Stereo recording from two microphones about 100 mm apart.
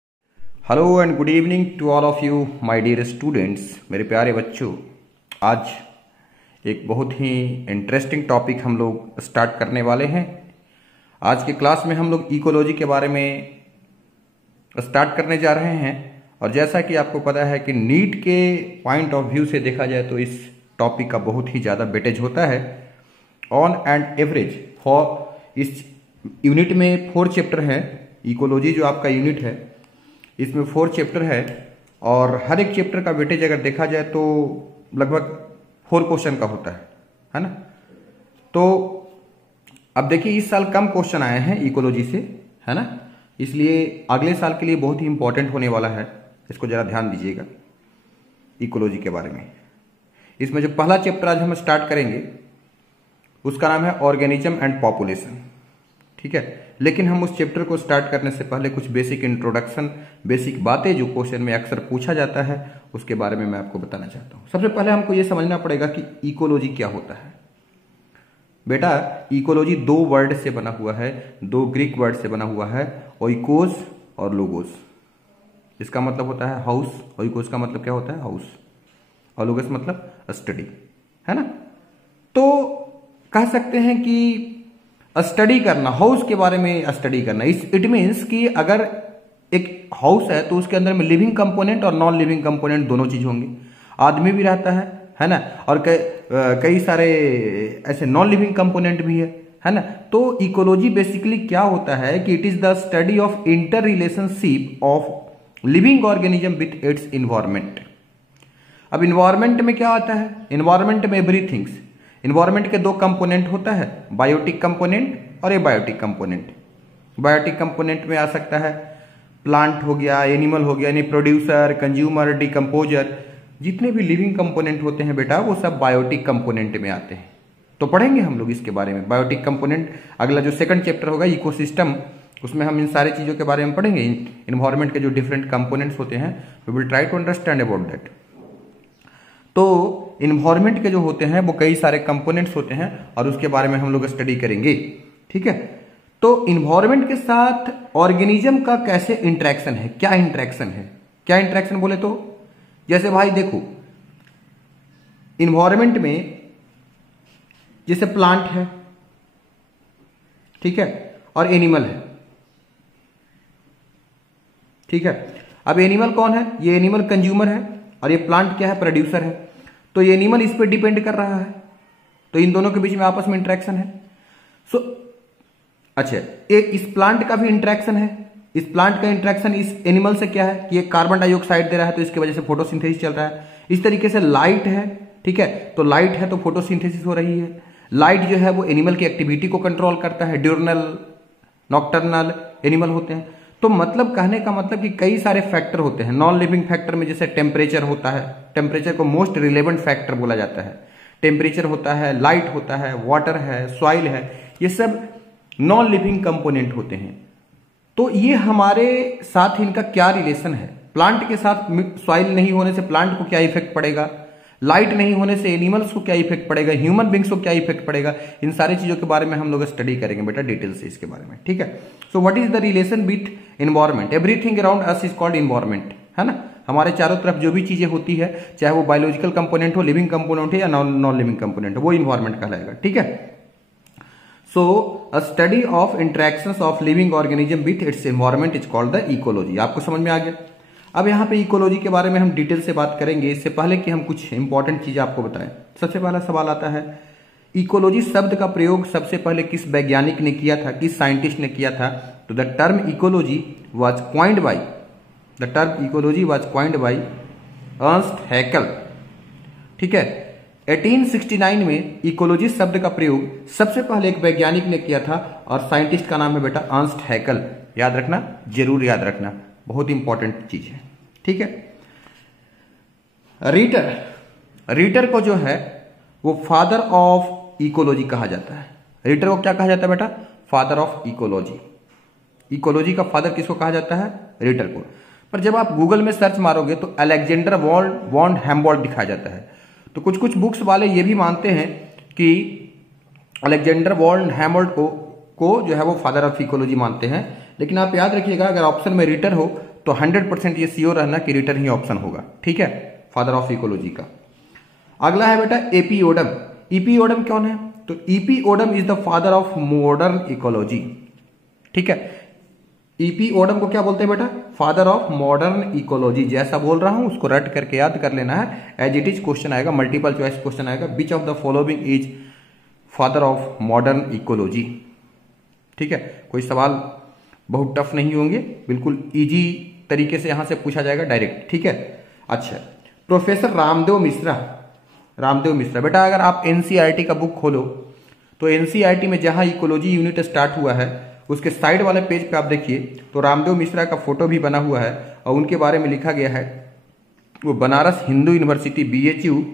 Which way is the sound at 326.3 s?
20° left (ahead or behind).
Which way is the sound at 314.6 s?
25° left (ahead or behind).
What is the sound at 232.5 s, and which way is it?
A man's voice, 30° left (ahead or behind).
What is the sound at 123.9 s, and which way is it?
A man's voice, centre (ahead or behind).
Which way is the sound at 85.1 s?
30° left (ahead or behind).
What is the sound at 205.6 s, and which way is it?
A man's voice, 35° left (ahead or behind).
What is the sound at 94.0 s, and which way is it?
A man's voice, 20° left (ahead or behind).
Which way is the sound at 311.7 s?
5° left (ahead or behind).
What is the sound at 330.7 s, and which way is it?
A man's voice, 20° left (ahead or behind).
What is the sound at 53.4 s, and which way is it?
A man's voice, 30° left (ahead or behind).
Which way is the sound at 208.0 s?
30° left (ahead or behind).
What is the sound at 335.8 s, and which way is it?
A man's voice, 15° left (ahead or behind).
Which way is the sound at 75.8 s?
20° left (ahead or behind).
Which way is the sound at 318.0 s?
20° left (ahead or behind).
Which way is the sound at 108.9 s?
25° left (ahead or behind).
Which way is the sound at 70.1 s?
25° left (ahead or behind).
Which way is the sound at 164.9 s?
30° left (ahead or behind).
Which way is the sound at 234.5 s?
35° left (ahead or behind).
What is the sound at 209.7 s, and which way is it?
A man's voice, 25° left (ahead or behind).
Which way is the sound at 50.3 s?
10° left (ahead or behind).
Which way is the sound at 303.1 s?
30° left (ahead or behind).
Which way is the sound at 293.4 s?
20° left (ahead or behind).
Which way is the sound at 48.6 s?
30° left (ahead or behind).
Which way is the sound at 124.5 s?
20° left (ahead or behind).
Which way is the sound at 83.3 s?
35° left (ahead or behind).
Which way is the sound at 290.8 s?
30° left (ahead or behind).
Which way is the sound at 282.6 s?
20° left (ahead or behind).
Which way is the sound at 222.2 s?
25° left (ahead or behind).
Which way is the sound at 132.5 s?
5° left (ahead or behind).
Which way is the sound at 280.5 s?
20° left (ahead or behind).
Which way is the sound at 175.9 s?
35° left (ahead or behind).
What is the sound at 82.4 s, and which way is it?
A woman's voice, 25° left (ahead or behind).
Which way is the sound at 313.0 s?
40° left (ahead or behind).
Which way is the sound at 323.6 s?
25° left (ahead or behind).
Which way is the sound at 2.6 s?
20° left (ahead or behind).